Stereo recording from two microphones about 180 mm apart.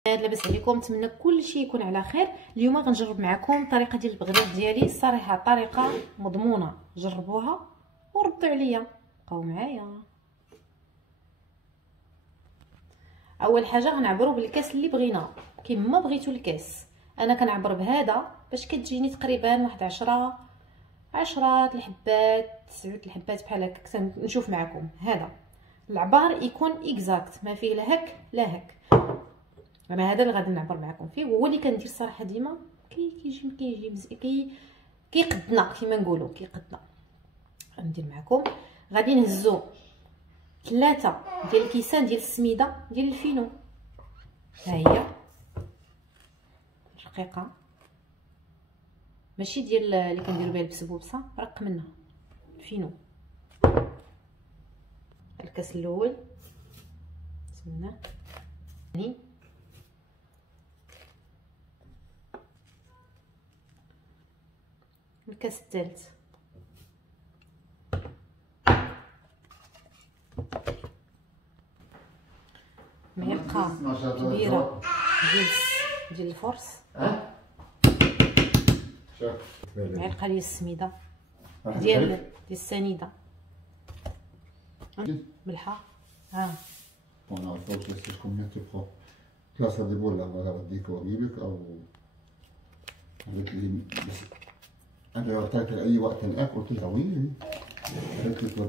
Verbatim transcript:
لاباس عليكم؟ نتمنى كلشي يكون على خير. اليوم غنجرب معكم الطريقه ديال البغداد ديالي، الصراحه طريقه مضمونه، جربوها وردوا عليا، بقاو معايا. اول حاجه غنعبروا بالكاس اللي بغينا كيما بغيتوا الكاس. انا كنعبر بهذا باش كتجيني تقريبا واحد عشرة عشرة الحبات تسعود الحبات بحال هكا. نشوف معكم هذا العبار يكون اكزاكت، ما فيه لا هك لا هك. انا هذا اللي غادي نعبر معكم فيه، وهو اللي كندير الصراحه ديما كي كيجي كيجي مزيان كي كيقدنا كيما نقولوا كيقدنا. غندير معكم غادي نهزو ثلاثه ديال الكيسان ديال السميده ديال الفينو، ها هي رقيقه ماشي ديال اللي كنديروا بها البسبوسه، رق منها الفينو. الكاس الاول بسم الله، الثاني الكاس الثالث، معلقه كبيره ديال ديال الفرص، معلقه ديال السميده ديال ديال السنيده، ملحه. ها on a faut que c'est combien tu prends là ça dépend là voilà décorer او avec les انا قلت لك اي وقت ناكل قلت لها وين قالت لي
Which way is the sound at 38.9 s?
35° right (ahead or behind).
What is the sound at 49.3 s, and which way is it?
A woman's voice, 30° right (ahead or behind).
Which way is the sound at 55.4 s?
35° right (ahead or behind).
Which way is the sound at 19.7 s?
35° right (ahead or behind).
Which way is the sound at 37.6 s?
35° right (ahead or behind).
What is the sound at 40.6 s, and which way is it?
A woman's voice, 35° right (ahead or behind).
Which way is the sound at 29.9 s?
35° right (ahead or behind).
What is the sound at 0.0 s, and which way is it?
A woman's voice, 40° right (ahead or behind).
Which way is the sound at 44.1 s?
60° right (ahead or behind).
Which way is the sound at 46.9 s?
35° right (ahead or behind).